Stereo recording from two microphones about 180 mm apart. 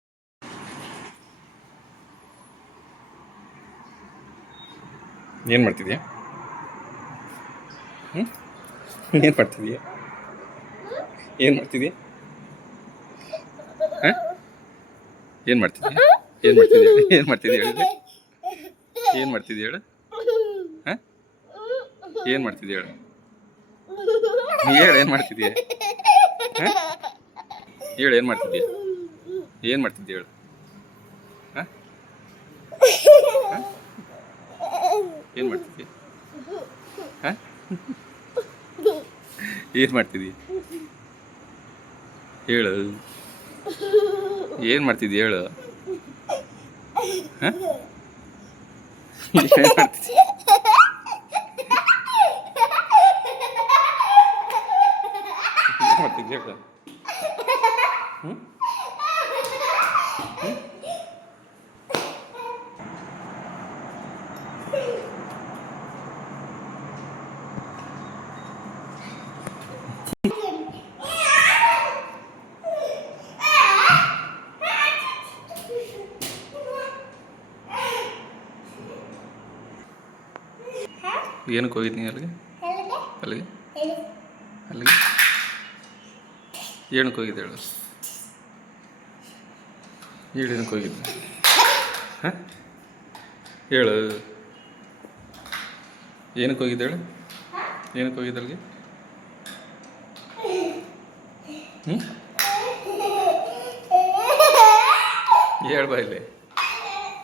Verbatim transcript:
ಏನು ಮಾಡ್ತಿದ್ಯಾ? ಹ್ಞೂ ಏನು ಮಾಡ್ತಿದ್ಯಾ? ಏನು ಮಾಡ್ತಿದ್ಯಾ? ಹಾಂ ಏನು ಮಾಡ್ತಿದ್ಯಾ? ಏನು ಮಾಡ್ತಿದ್ಯಾ? ಏನು ಮಾಡ್ತಿದ್ಯಾ ಹೇಳಿದ್ರೆ ಏನು ಮಾಡ್ತಿದ್ಯಾ ಹೇಳು? ಹಾಂ ಏನು ಮಾಡ್ತಿದ್ಯಾ ಹೇಳು? ಹೇಳು ಏನು ಮಾಡ್ತಿದ್ಯಾ? ಹಾಂ ಹೇಳು ಏನು ಮಾಡ್ತಿದ್ಯಾ? ಏನು ಮಾಡ್ತಿದ್ಯಾ ಹೇಳು? ಹಾಂ ಹಾಂ ಏನು ಮಾಡ್ತಿದ್ಯಾ? ಹಾಂ ಏನು ಮಾಡ್ತಿದ್ಯಾ ಹೇಳು? ಏನು ಮಾಡ್ತಿದ್ಯಾ ಹೇಳು? ಹಾಂ ಏನು ಮಾಡ್ತಿದ್ಯಾ? ಏನು ಮಾಡ್ತಿದ್ಯಾ ಹೇಳು? ಹ್ಞೂ ಏನಕ್ಕೆ ಹೋಗಿದ್ನಿ ಅಲ್ಲಿಗೆ? ಅಲ್ಲಿಗೆ ಅಲ್ಲಿಗೆ ಏನಕ್ಕೆ ಹೋಗಿದ್ದೆ ಹೇಳು? ಹೇಳು ಏನಕ್ಕೆ ಹೋಗಿದ್ದೆ? ಹಾಂ ಹೇಳು ಏನಕ್ಕೆ ಹೋಗಿದ್ದೆ ಹೇಳು? ಏನಕ್ಕೆ ಹೋಗಿದ್ದೆ ಅಲ್ಲಿಗೆ? ಹ್ಞೂ ಹೇಳ್ಬಾ ಇಲ್ಲಿ.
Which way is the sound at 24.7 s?
15° left (ahead or behind).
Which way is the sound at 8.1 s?
10° left (ahead or behind).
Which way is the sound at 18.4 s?
5° left (ahead or behind).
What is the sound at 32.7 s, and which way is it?
Laughter, 20° left (ahead or behind).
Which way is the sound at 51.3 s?
20° left (ahead or behind).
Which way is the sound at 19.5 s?
5° left (ahead or behind).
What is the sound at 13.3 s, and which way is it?
Baby cry, centre (ahead or behind).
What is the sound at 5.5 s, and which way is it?
Speech, 15° left (ahead or behind).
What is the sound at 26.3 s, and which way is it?
Laughter, 30° left (ahead or behind).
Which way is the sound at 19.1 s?
25° left (ahead or behind).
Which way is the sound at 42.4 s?
5° left (ahead or behind).